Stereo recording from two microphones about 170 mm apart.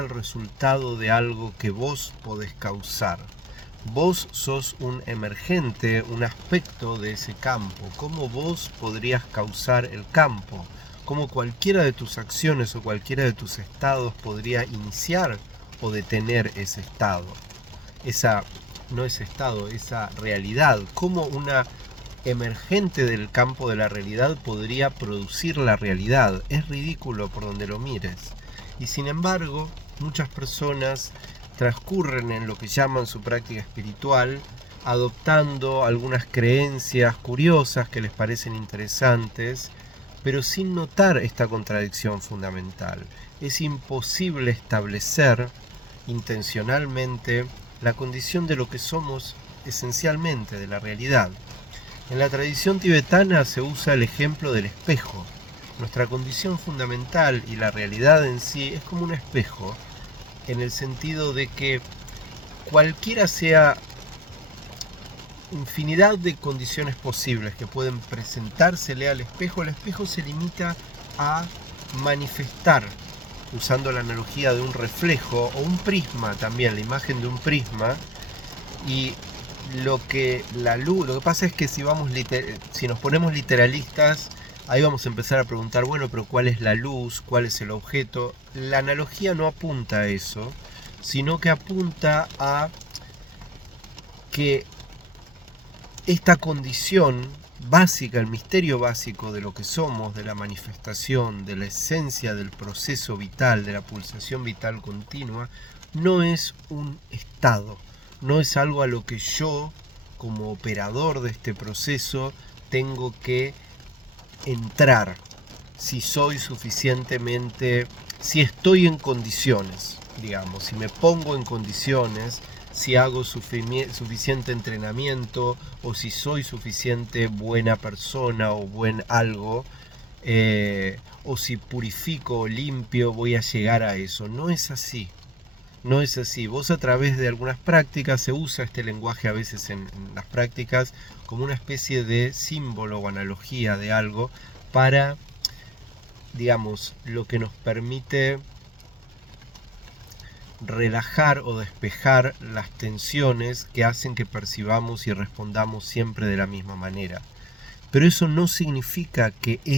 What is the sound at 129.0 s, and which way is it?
Speech, centre (ahead or behind).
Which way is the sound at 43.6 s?
5° right (ahead or behind).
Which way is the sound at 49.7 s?
Centre (ahead or behind).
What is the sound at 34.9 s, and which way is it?
Speech, 90° left.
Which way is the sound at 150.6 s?
5° right (ahead or behind).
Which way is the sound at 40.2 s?
5° right (ahead or behind).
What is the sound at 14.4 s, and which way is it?
Speech, centre (ahead or behind).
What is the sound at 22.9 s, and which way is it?
Speech, centre (ahead or behind).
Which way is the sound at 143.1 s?
Centre (ahead or behind).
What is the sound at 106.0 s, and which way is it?
Speech, 5° right (ahead or behind).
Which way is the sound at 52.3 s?
Centre (ahead or behind).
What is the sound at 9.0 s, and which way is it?
Speech, centre (ahead or behind).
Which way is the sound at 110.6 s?
Centre (ahead or behind).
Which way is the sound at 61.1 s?
5° right (ahead or behind).